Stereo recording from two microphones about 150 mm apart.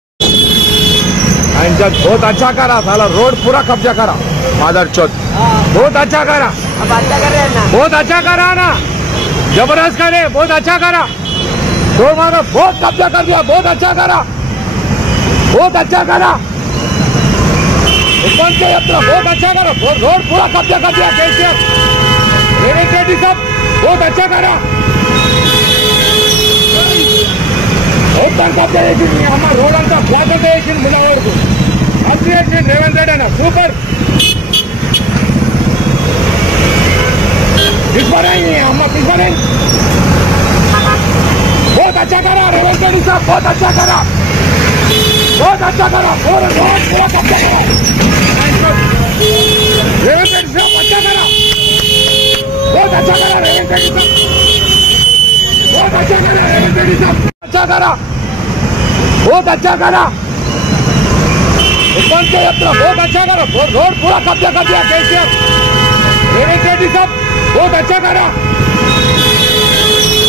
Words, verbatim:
बहुत अच्छा करा साला, रोड पूरा कब्जा करा मादर चौथ। बहुत अच्छा करा, अब अच्छा कर रहे ना, बहुत अच्छा करा ना, जबरदस्त करे, बहुत अच्छा करा। तो मारा बहुत कब्जा कर दिया, बहुत अच्छा करा, बहुत अच्छा करा, बहुत अच्छा करो, रोड पूरा कब्जा कर दिया केसीआर सब, बहुत अच्छा करा, कब्जा हमारा रोड अंत ब्लाक मुलावरकू అప్రియేషన్ రేవంత్ రెడ్డి అన్న సూపర్ अम्मा बहुत अच्छा करा रेवंत रेड्डी साहब, बहुत अच्छा करा, बहुत अच्छा करा, पूरा रोड पूरा कब्जा करा रेवंत रेड्डी साहब, अच्छा करा, बहुत अच्छा करा रेवंत रेड्डी साहब, बहुत अच्छा करा रेवंत रेड्डी साहब, अच्छा करा, बहुत अच्छा करा, बहुत अच्छा करो, रोड पूरा कब्जा कर दिया केसीआर रेवंत रेड्डी साहब, बहुत अच्छा करा।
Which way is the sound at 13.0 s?
35° right (ahead or behind).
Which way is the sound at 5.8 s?
10° left (ahead or behind).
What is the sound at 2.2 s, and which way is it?
Speech, 20° left (ahead or behind).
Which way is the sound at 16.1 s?
10° right (ahead or behind).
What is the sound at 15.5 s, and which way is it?
A man's voice, 30° right (ahead or behind).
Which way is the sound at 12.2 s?
20° right (ahead or behind).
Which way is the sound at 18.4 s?
40° right (ahead or behind).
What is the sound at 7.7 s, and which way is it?
A man's voice, centre (ahead or behind).